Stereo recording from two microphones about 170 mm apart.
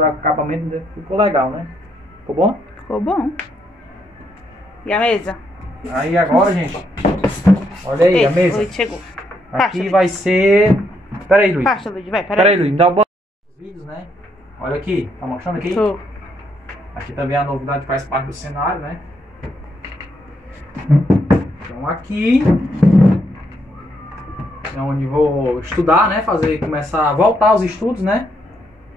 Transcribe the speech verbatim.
O acabamento ficou legal, né? Ficou bom? Ficou bom. E a mesa? Aí agora, gente, olha aí. Ei, a mesa. Luiz chegou. Aqui Pasta, vai Luiz. ser... Pera aí, Luiz. Pasta, Luiz. Vai, pera, pera aí. aí, Luiz. Me dá o banco dos vídeos, né? Olha aqui. Tá mostrando aqui? Tô. Aqui também a novidade faz parte do cenário, né? Então aqui é onde vou estudar, né? Fazer, começar a voltar aos estudos, né?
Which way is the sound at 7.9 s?
20° right (ahead or behind).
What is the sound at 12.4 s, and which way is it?
Speech, 40° right (ahead or behind).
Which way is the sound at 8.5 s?
5° left (ahead or behind).